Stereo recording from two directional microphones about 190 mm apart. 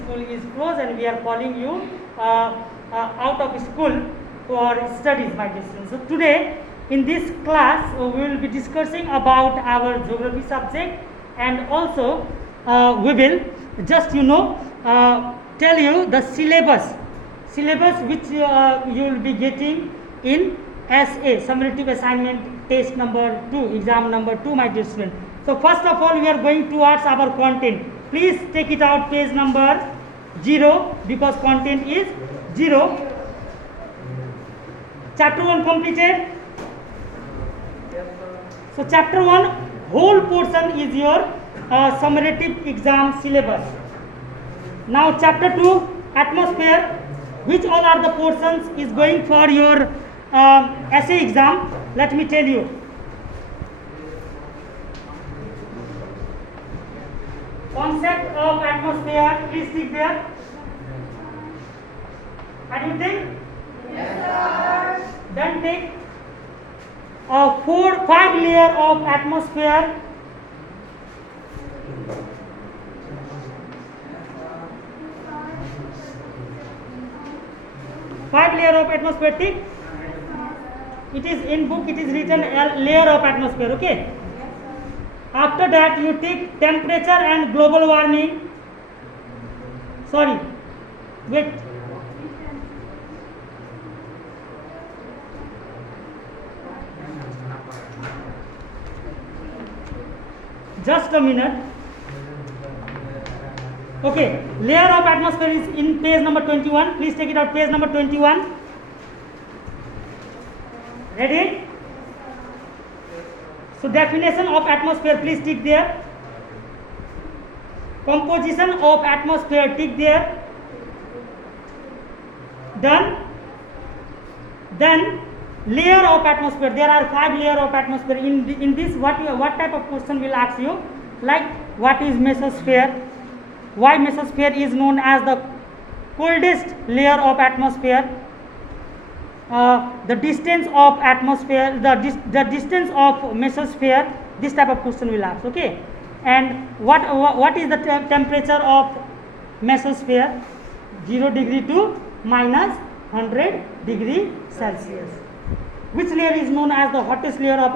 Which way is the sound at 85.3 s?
35° right (ahead or behind).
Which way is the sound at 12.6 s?
25° right (ahead or behind).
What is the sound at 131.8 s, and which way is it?
A man's voice, 10° left (ahead or behind).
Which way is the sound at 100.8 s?
50° right (ahead or behind).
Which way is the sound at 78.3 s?
45° right (ahead or behind).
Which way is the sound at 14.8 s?
50° right (ahead or behind).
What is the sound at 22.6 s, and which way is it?
A woman's voice, 55° right (ahead or behind).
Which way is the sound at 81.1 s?
35° right (ahead or behind).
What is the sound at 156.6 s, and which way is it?
A man's voice, 30° right (ahead or behind).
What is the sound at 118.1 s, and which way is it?
A man's voice, 40° right (ahead or behind).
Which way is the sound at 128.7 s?
10° left (ahead or behind).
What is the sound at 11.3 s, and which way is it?
A woman's voice, 5° left (ahead or behind).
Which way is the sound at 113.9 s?
40° right (ahead or behind).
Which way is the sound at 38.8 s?
35° right (ahead or behind).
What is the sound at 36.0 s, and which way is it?
A woman's voice, 40° right (ahead or behind).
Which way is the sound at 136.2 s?
Centre (ahead or behind).